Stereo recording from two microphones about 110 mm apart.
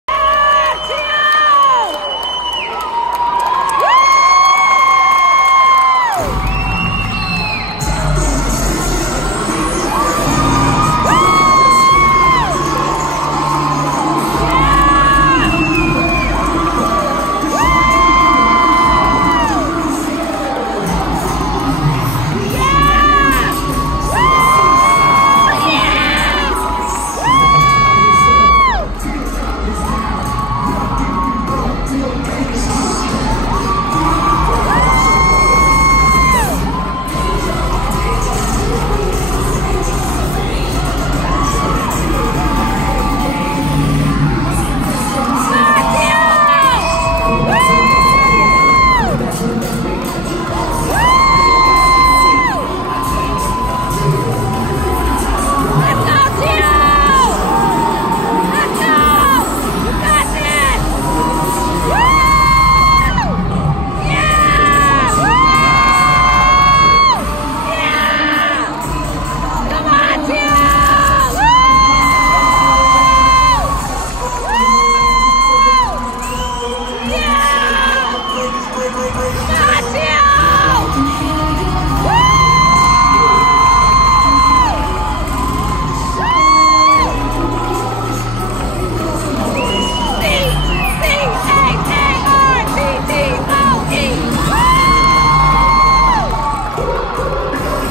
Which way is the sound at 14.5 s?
15° right (ahead or behind).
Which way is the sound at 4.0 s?
65° right (ahead or behind).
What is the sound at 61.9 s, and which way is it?
Music, 15° right (ahead or behind).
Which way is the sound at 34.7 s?
25° right (ahead or behind).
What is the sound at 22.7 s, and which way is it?
Crowd, 15° right (ahead or behind).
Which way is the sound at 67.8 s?
15° right (ahead or behind).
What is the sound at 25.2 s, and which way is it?
Crowd, 15° right (ahead or behind).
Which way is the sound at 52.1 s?
15° right (ahead or behind).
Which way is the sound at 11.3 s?
65° right (ahead or behind).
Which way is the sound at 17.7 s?
15° right (ahead or behind).